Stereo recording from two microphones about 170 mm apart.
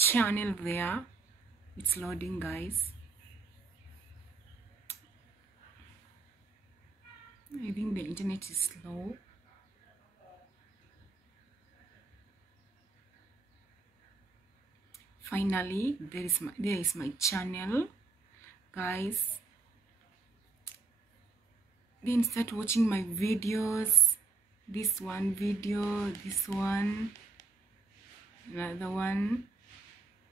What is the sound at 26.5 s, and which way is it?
Speech, 15° left (ahead or behind).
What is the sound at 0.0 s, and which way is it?
Speech, 15° left (ahead or behind).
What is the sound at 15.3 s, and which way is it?
Speech, 15° left (ahead or behind).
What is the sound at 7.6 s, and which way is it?
Speech, 10° left (ahead or behind).